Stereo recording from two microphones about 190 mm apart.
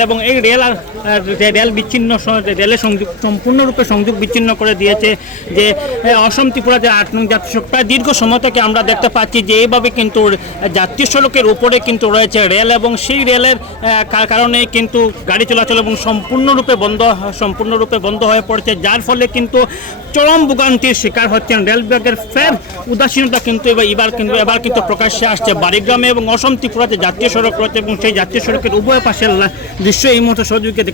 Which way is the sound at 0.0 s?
40° left (ahead or behind).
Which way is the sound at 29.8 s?
65° left (ahead or behind).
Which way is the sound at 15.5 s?
40° left (ahead or behind).